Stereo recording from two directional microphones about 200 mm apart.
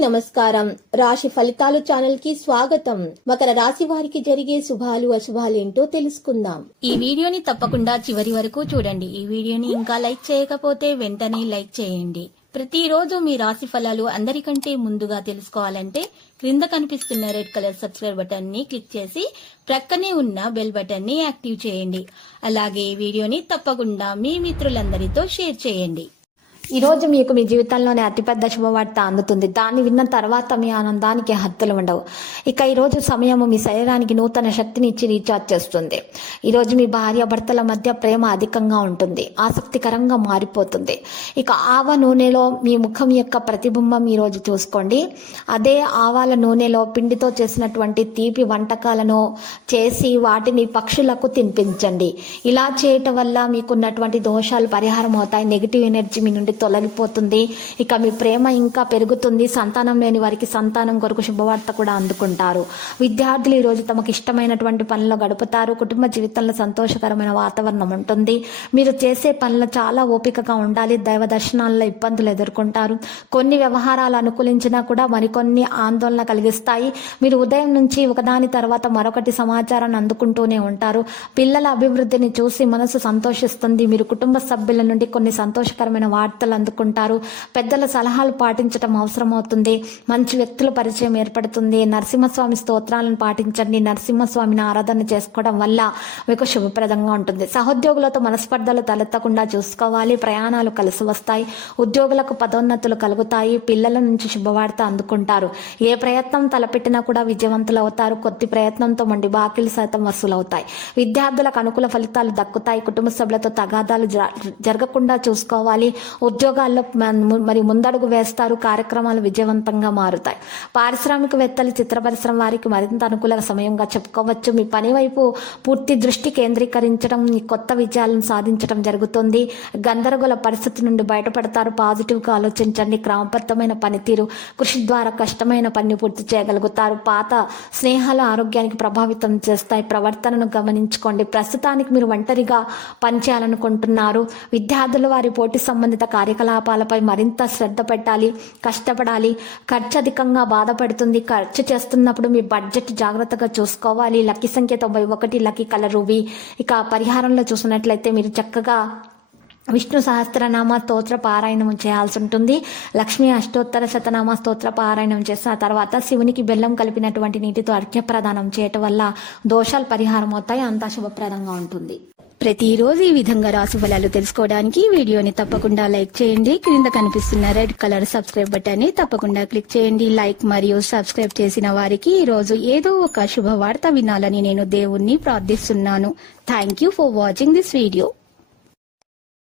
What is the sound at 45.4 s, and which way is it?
A woman's voice, 45° left (ahead or behind).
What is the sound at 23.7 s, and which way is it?
A woman's voice, 30° left (ahead or behind).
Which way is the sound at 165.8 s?
50° left (ahead or behind).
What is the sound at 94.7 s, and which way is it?
A woman's voice, 50° left (ahead or behind).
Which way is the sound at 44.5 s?
35° left (ahead or behind).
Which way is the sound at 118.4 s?
50° left (ahead or behind).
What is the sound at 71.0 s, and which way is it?
A woman's voice, 50° left (ahead or behind).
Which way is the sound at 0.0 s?
20° left (ahead or behind).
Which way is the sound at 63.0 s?
50° left (ahead or behind).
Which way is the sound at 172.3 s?
65° left (ahead or behind).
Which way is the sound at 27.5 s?
50° left (ahead or behind).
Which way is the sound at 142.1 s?
50° left (ahead or behind).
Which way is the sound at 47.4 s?
35° left (ahead or behind).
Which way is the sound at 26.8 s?
15° right (ahead or behind).